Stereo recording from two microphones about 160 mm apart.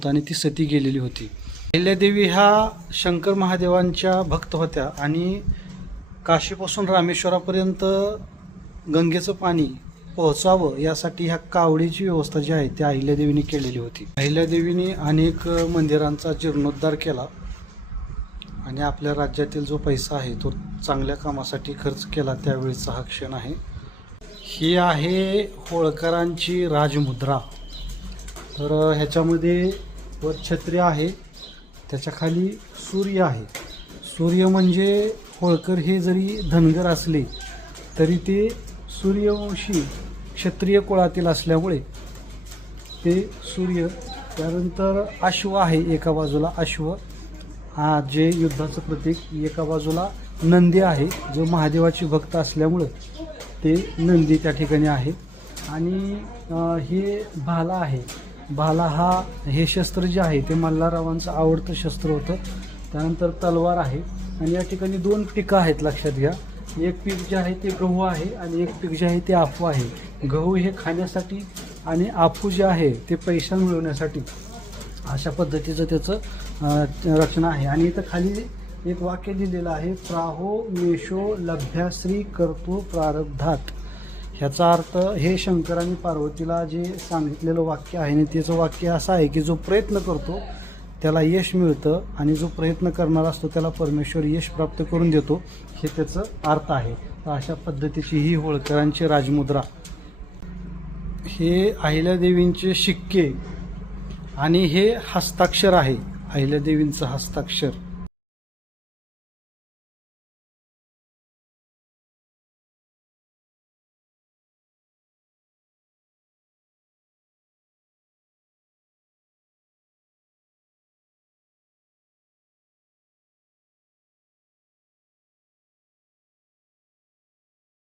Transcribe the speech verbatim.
आणि ती सती गेलेली होती. अहिल्यादेवी ह्या शंकर महादेवांच्या भक्त होत्या आणि काशीपासून रामेश्वरापर्यंत गंगेचं पाणी पोहोचावं यासाठी ह्या कावडीची व्यवस्था जी आहे ती अहिल्यादेवीने केलेली होती. अहिल्यादेवीने अनेक मंदिरांचा जीर्णोद्धार केला आणि आपल्या राज्यातील जो पैसा आहे तो चांगल्या कामासाठी खर्च केला त्यावेळेचा हा क्षण आहे. ही आहे होळकरांची राजमुद्रा. तर ह्याच्यामध्ये वर छत्री आहे, त्याच्या खाली सूर्य आहे. सूर्य म्हणजे होळकर हे जरी धनगर असले तरी ते सूर्यवंशी क्षत्रिय कुळातील असल्यामुळे ते सूर्य. त्यानंतर अश्व आहे एका बाजूला, अश्व हा जे युद्धाचं प्रतीक. एका बाजूला नंदी आहे, जो महादेवाची भक्त असल्यामुळं ते नंदी त्या ठिकाणी आहे. आणि हे भाला आहे. भाला हा हे शस्त्र जे आहे ते मल्हाररावांचं आवडतं शस्त्र होतं. त्यानंतर तलवार आहे आणि या ठिकाणी दोन पिकं आहेत लक्षात घ्या. एक पीक जे आहे ते गहू आहे आणि एक पीक जे आहे ते आपू आहे. गहू हे खाण्यासाठी आणि आपू जे आहे ते पैसा मिळवण्यासाठी अशा पद्धतीचं त्याचं रचना आहे. आणि इथं खाली एक वाक्य दिलेलं आहे, प्राहो मेषो लभ्याश्री करतो प्रारब्धात. ह्याचा अर्थ हे शंकर आणि पार्वतीला जे सांगितलेलं वाक्य आहे आणि त्याचं वाक्य असं आहे की जो प्रयत्न करतो त्याला यश मिळतं आणि जो प्रयत्न करणारा असतो त्याला परमेश्वर यश प्राप्त करून देतो, हे त्याचं अर्थ आहे. तर अशा पद्धतीची ही होळकरांची राजमुद्रा. हे अहिल्यादेवींचे शिक्के आणि हे हस्ताक्षर आहे, अहिल्यादेवींचं हस्ताक्षर.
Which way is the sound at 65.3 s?
15° right (ahead or behind).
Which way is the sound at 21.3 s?
15° right (ahead or behind).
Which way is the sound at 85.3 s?
5° right (ahead or behind).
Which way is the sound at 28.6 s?
25° right (ahead or behind).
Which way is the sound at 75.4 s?
10° right (ahead or behind).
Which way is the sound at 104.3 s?
10° right (ahead or behind).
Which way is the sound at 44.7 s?
10° right (ahead or behind).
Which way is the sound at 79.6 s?
20° right (ahead or behind).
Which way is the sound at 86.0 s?
20° right (ahead or behind).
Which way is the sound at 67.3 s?
10° right (ahead or behind).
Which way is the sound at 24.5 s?
Centre (ahead or behind).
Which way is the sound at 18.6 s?
20° right (ahead or behind).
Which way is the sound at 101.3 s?
10° right (ahead or behind).